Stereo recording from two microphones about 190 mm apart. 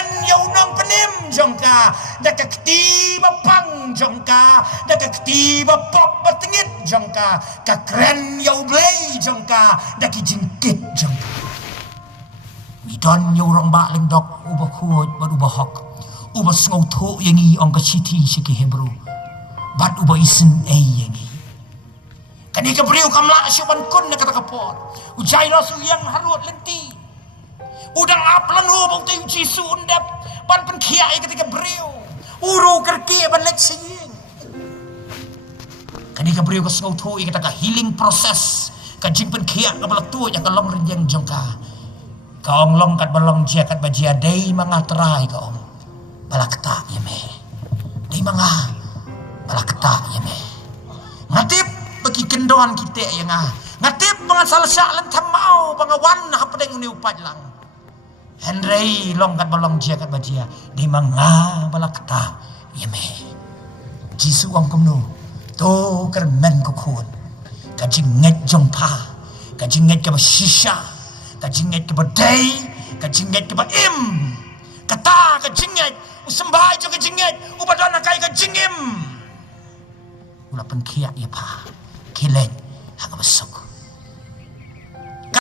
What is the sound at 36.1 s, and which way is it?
A man's voice, 20° left (ahead or behind).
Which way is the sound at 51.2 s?
20° left (ahead or behind).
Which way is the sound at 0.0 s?
45° right (ahead or behind).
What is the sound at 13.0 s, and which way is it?
A man's voice, 25° left (ahead or behind).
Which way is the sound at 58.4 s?
20° left (ahead or behind).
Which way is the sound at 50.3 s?
20° left (ahead or behind).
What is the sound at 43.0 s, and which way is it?
A man's voice, 25° left (ahead or behind).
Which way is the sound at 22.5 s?
25° left (ahead or behind).